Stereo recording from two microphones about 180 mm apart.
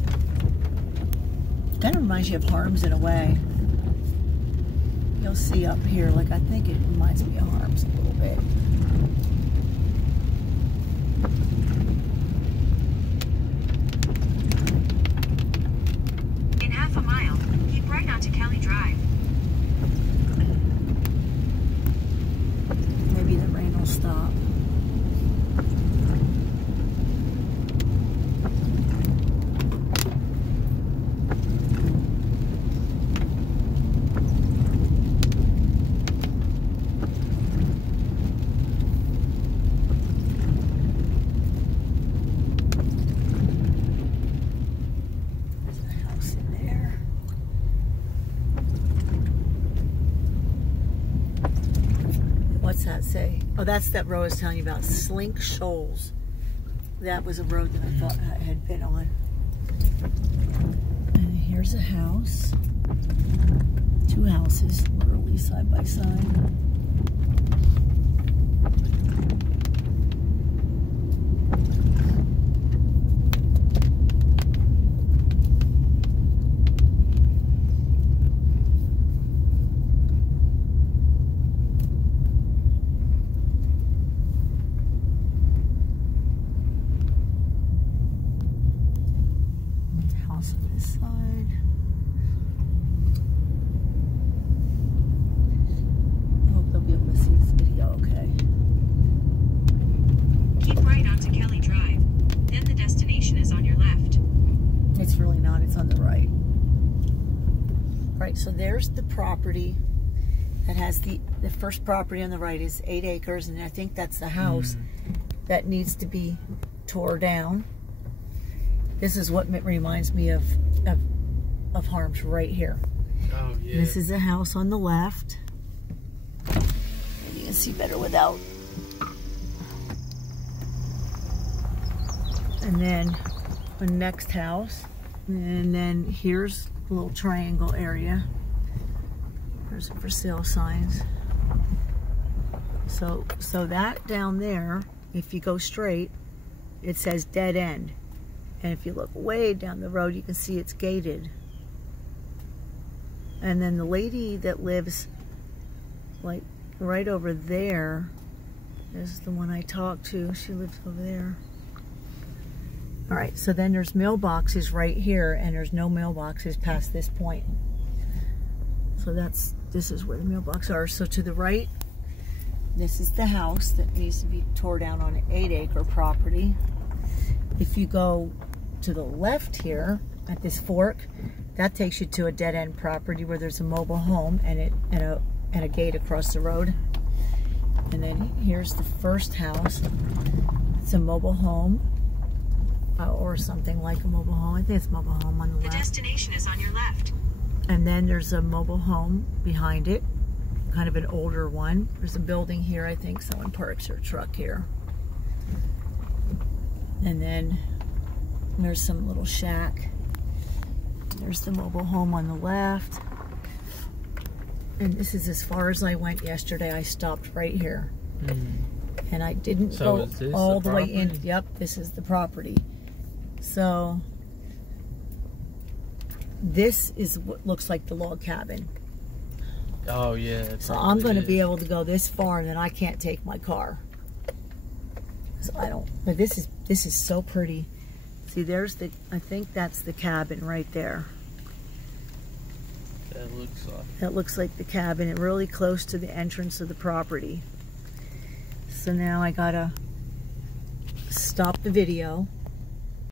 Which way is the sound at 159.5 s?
10° left (ahead or behind).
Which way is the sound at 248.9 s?
5° right (ahead or behind).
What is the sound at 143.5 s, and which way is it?
Speech, 15° left (ahead or behind).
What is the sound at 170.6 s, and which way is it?
Speech, centre (ahead or behind).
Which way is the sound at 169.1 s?
15° left (ahead or behind).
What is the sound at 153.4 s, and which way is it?
Speech, 10° left (ahead or behind).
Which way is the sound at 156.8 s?
10° left (ahead or behind).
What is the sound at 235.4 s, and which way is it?
A woman's voice, 20° left (ahead or behind).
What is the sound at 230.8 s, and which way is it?
Speech, 35° left (ahead or behind).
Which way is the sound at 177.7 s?
20° left (ahead or behind).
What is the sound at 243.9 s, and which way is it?
Speech, 5° left (ahead or behind).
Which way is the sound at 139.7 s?
10° left (ahead or behind).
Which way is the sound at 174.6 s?
5° right (ahead or behind).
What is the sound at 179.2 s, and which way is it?
Speech, 15° left (ahead or behind).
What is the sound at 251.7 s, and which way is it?
Speech, centre (ahead or behind).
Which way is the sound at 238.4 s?
10° left (ahead or behind).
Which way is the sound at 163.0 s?
5° left (ahead or behind).